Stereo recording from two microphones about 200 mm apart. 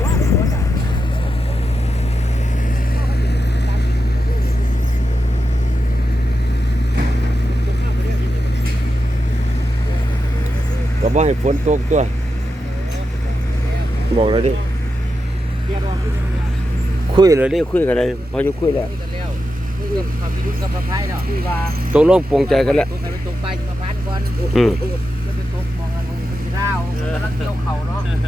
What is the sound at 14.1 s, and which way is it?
Speech, 30° right (ahead or behind).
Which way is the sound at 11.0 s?
35° right (ahead or behind).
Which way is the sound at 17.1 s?
20° right (ahead or behind).